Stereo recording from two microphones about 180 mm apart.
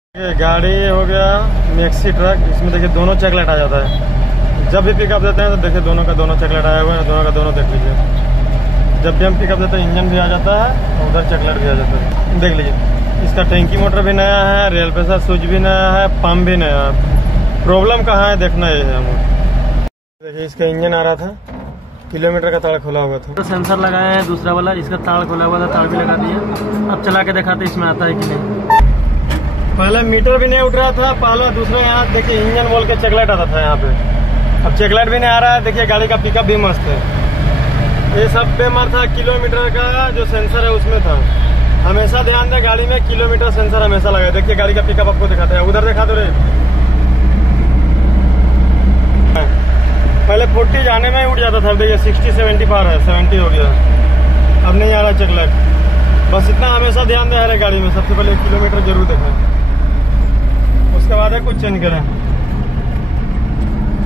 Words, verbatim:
गाड़ी हो गया मैक्सी ट्रक, इसमें देखिए दोनों चेक लाइट आ जाता है। जब भी पिकअप देते हैं तो देखिए दोनों का दोनों चेक लाइट आया हुआ है, दोनों का दोनों देख लीजिए। जब भी हम पिकअप देते हैं इंजन भी आ जाता है और उधर चेक लाइट भी आ जाता है। देख लीजिए इसका टैंकी मोटर भी नया है, रेल प्रेशर स्विच भी नया है, पंप भी नया है। प्रॉब्लम कहाँ है देखना ये है हमें। देखिए इसका इंजन आ रहा था, किलोमीटर का ताड़ खोला हुआ था, तो सेंसर लगाए हैं दूसरा वाला, इसका ताड़ खोला हुआ था, ताड़ भी लगा दिया। अब चला के दिखाते इसमें आता है कि नहीं। पहले मीटर भी नहीं उठ रहा था, पहला दूसरा यहाँ देखिए इंजन बोल के चेक लाइट आता था यहाँ पे। अब चेक लाइट भी नहीं आ रहा है। देखिए गाड़ी का पिकअप भी मस्त है। ये सब बेमार था, किलोमीटर का जो सेंसर है उसमें था। हमेशा ध्यान दें गाड़ी में किलोमीटर सेंसर हमेशा लगाए। देखिए गाड़ी का पिकअप आपको दिखाते हैं, उधर दिखा दो रे। पहले फोर्टी जाने में उठ जाता था, देखिए सिक्सटी सेवेंटी पार है, सेवेंटी हो गया। अब नहीं आ रहा चेक लाइट। बस इतना हमेशा ध्यान दें हर गाड़ी में। सबसे पहले किलोमीटर जरूर देखें, उसके बाद है कुछ चेंज करें।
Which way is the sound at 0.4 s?
15° right (ahead or behind).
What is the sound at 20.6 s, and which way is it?
Speech, 20° right (ahead or behind).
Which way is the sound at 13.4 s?
5° right (ahead or behind).